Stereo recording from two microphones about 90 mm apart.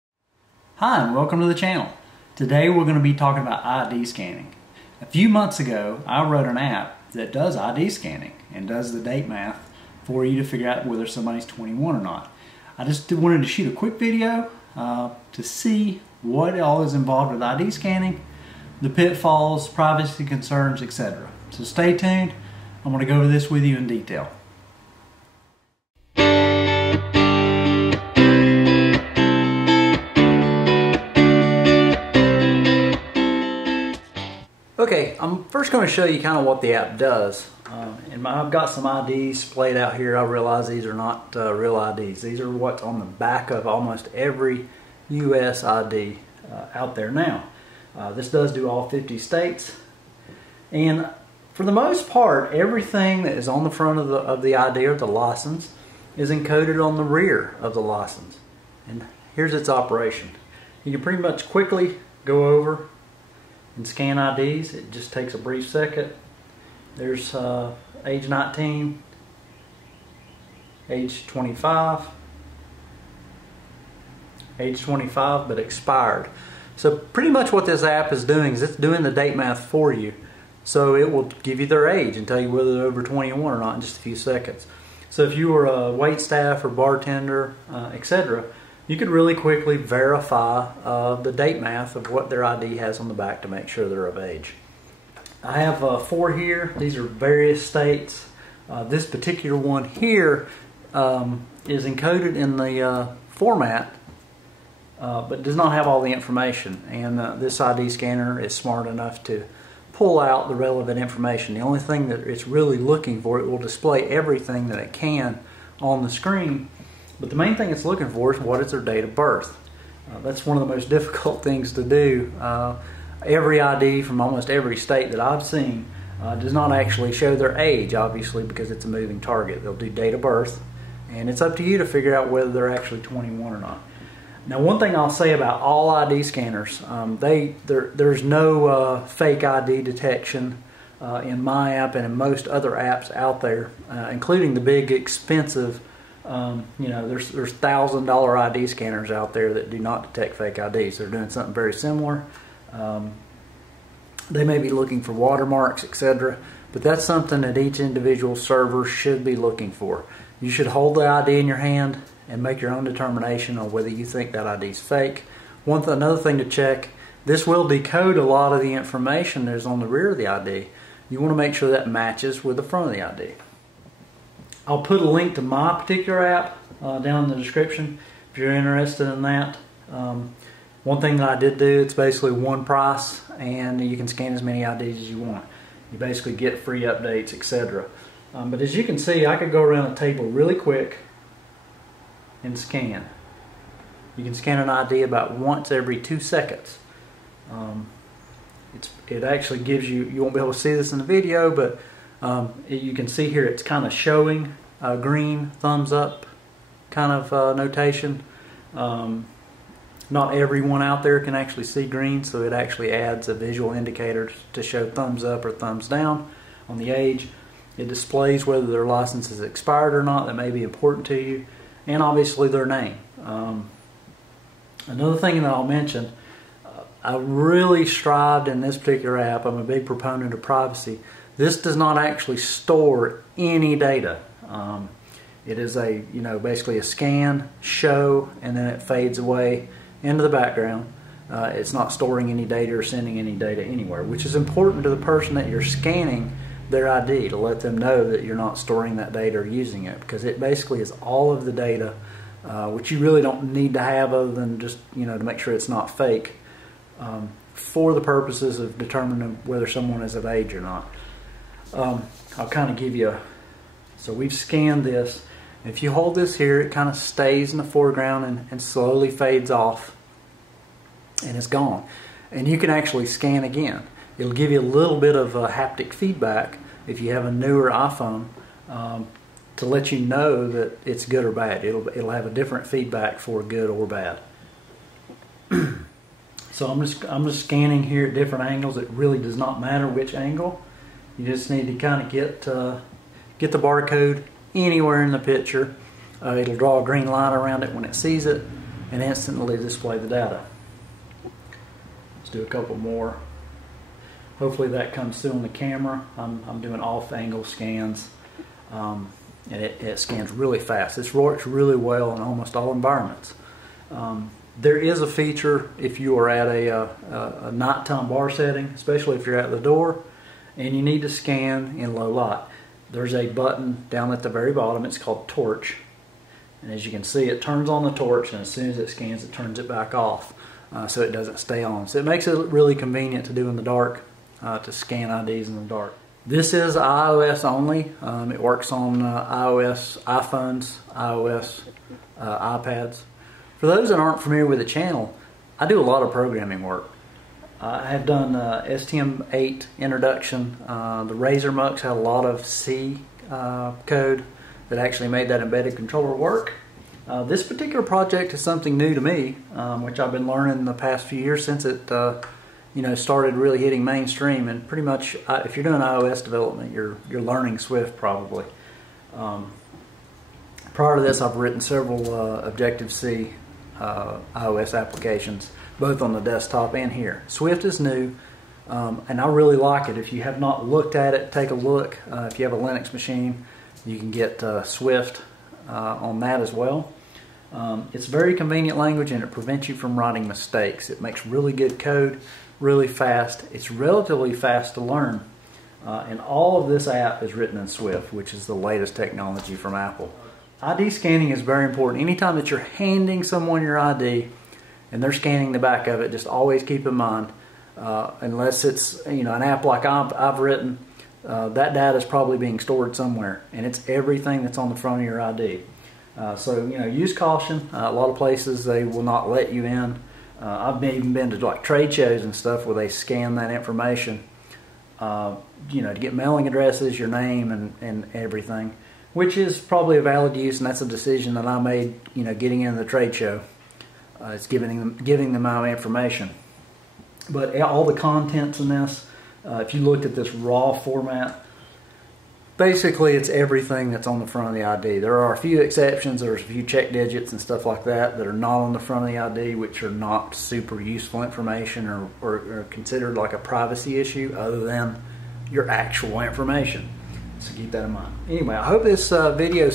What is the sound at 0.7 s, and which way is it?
Speech, centre (ahead or behind).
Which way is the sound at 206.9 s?
25° right (ahead or behind).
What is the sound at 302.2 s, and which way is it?
Speech, 25° right (ahead or behind).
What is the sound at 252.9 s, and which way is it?
Speech, 20° right (ahead or behind).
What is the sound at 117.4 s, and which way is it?
Speech, 20° right (ahead or behind).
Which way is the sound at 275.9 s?
25° right (ahead or behind).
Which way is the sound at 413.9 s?
20° right (ahead or behind).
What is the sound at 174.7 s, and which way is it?
Speech, 20° right (ahead or behind).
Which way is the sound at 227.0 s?
20° right (ahead or behind).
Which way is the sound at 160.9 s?
25° right (ahead or behind).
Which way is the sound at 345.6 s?
25° right (ahead or behind).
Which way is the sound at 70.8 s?
25° right (ahead or behind).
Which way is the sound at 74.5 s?
25° right (ahead or behind).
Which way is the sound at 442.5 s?
20° right (ahead or behind).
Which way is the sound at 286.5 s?
20° right (ahead or behind).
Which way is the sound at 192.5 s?
20° right (ahead or behind).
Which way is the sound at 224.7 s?
20° right (ahead or behind).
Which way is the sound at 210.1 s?
20° right (ahead or behind).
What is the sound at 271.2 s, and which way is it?
Speech, 25° right (ahead or behind).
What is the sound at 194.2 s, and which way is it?
Speech, 25° right (ahead or behind).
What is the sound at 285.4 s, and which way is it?
Throat clearing, 20° right (ahead or behind).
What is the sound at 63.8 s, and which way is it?
Speech, 20° right (ahead or behind).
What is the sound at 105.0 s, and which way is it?
Speech, 20° right (ahead or behind).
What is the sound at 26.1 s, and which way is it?
Music, centre (ahead or behind).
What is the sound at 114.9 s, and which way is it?
Speech, 25° right (ahead or behind).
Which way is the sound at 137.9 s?
25° right (ahead or behind).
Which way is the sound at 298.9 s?
25° right (ahead or behind).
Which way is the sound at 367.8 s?
20° right (ahead or behind).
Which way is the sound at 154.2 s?
20° right (ahead or behind).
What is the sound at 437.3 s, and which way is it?
Speech, 25° right (ahead or behind).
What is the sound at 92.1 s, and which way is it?
Speech, 25° right (ahead or behind).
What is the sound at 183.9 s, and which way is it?
Speech, 25° right (ahead or behind).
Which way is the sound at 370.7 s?
20° right (ahead or behind).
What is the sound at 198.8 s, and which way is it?
Speech, 25° right (ahead or behind).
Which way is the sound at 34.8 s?
25° right (ahead or behind).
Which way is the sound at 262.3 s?
20° right (ahead or behind).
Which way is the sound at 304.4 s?
25° right (ahead or behind).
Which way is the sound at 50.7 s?
25° right (ahead or behind).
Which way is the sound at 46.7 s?
20° right (ahead or behind).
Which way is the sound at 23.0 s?
Centre (ahead or behind).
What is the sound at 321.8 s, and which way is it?
Speech, 25° right (ahead or behind).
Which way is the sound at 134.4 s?
25° right (ahead or behind).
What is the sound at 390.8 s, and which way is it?
Speech, 20° right (ahead or behind).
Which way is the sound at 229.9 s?
20° right (ahead or behind).